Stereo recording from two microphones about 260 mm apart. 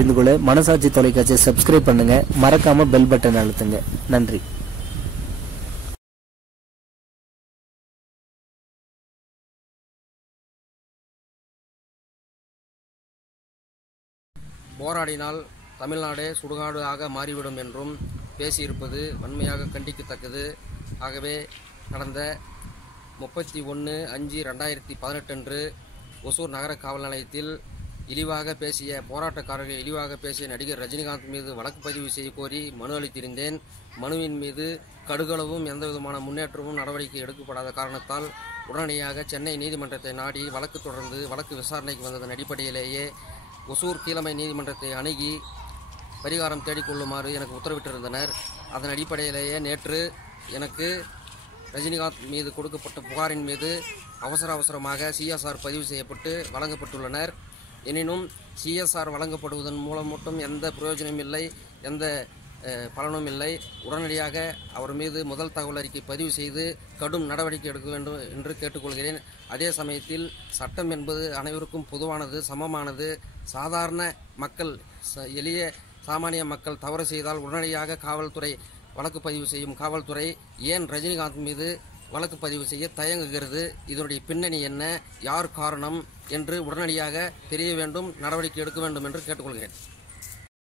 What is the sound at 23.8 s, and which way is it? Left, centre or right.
A man's voice, centre.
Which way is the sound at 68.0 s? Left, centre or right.
Centre.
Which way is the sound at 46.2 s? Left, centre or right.
Centre.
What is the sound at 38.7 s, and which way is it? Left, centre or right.
A man's voice, centre.